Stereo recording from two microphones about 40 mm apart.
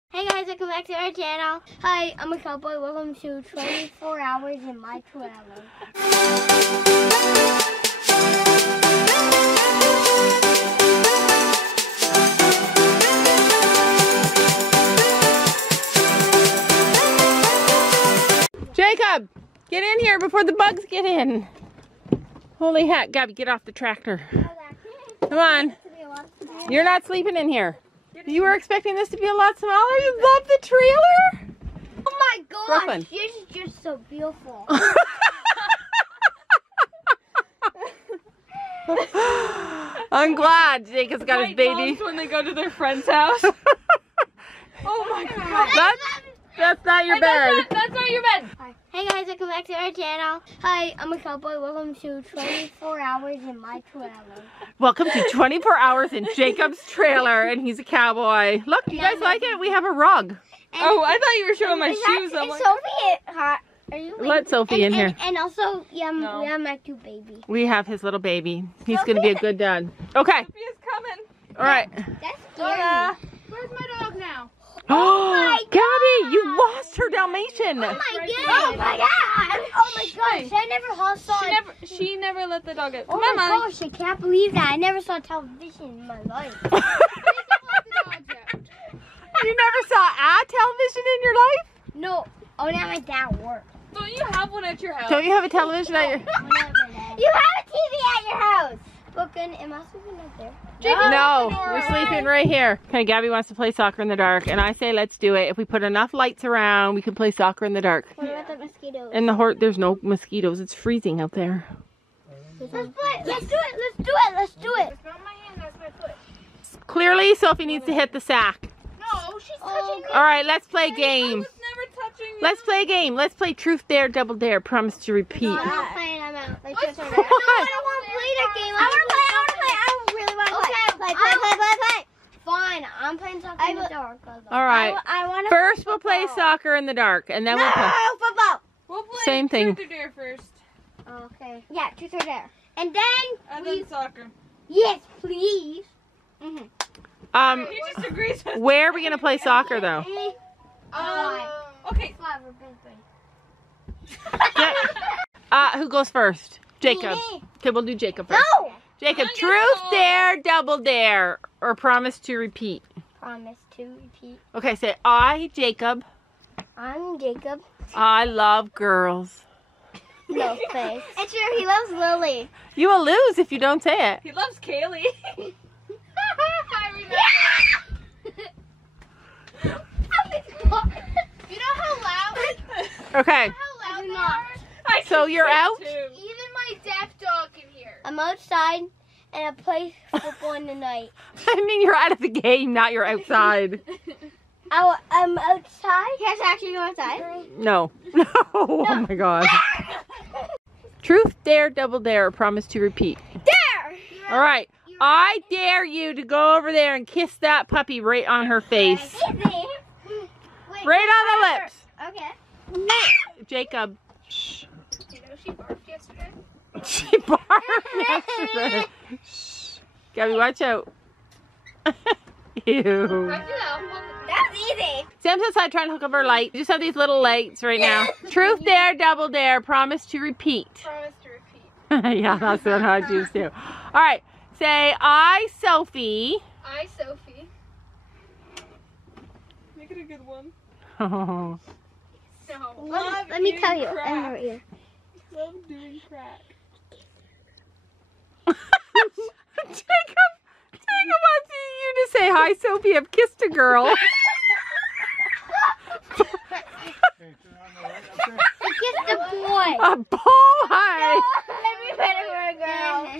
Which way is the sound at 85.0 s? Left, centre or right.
Centre.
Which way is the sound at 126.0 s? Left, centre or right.
Left.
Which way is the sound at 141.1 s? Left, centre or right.
Centre.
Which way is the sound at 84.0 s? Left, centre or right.
Left.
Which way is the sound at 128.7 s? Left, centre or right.
Centre.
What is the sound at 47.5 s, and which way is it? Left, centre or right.
Speech, centre.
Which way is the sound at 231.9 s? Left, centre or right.
Centre.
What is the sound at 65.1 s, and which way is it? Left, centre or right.
A woman's voice, left.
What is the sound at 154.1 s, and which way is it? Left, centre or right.
Chicken, centre.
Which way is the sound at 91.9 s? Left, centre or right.
Centre.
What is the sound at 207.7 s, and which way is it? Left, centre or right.
A child's voice, centre.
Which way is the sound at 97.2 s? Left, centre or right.
Left.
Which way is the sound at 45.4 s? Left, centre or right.
Centre.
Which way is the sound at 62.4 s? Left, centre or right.
Centre.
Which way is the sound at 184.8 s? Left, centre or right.
Right.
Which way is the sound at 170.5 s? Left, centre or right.
Right.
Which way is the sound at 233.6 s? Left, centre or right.
Centre.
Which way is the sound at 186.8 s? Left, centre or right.
Right.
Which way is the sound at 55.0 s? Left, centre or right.
Right.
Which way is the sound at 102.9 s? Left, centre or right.
Right.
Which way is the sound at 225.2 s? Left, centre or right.
Right.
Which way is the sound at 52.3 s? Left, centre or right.
Right.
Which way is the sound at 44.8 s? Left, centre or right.
Centre.